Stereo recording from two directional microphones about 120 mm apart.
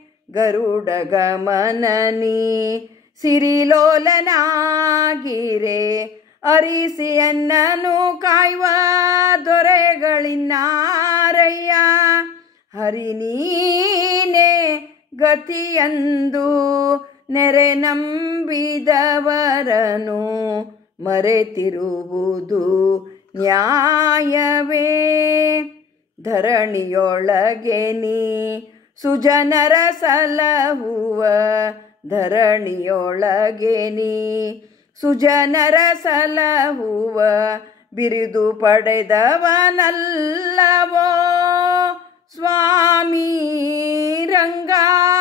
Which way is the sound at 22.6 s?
5° left (ahead or behind).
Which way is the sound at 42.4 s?
30° right (ahead or behind).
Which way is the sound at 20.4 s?
30° right (ahead or behind).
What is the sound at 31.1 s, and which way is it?
Mantra, 30° right (ahead or behind).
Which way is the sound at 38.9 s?
30° right (ahead or behind).